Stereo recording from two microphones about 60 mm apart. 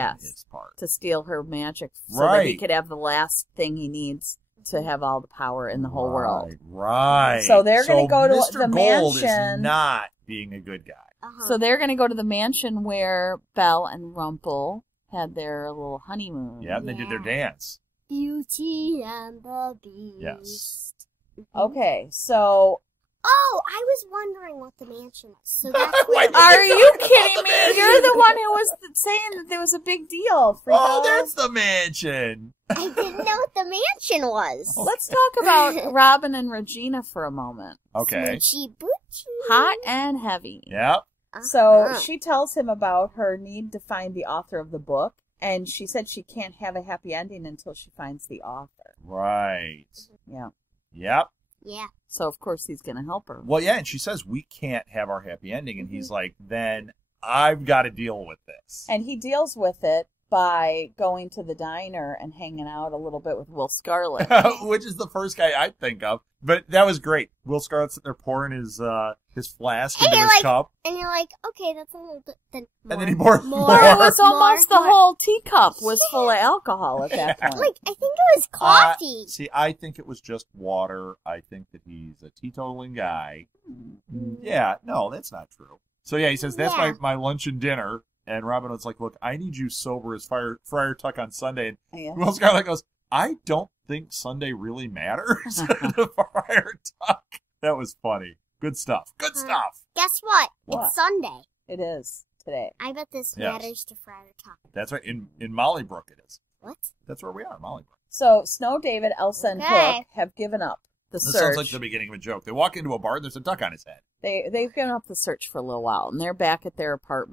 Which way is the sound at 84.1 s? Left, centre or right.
Right.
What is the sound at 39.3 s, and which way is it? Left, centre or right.
A woman's voice, left.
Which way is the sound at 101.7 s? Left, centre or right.
Left.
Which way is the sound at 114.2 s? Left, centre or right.
Left.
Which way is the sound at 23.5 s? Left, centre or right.
Right.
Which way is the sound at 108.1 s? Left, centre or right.
Left.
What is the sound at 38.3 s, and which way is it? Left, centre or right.
A child's voice, right.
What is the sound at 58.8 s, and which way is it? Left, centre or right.
A woman's voice, left.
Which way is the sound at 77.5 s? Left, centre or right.
Right.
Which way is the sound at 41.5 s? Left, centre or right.
Left.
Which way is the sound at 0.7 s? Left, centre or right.
Left.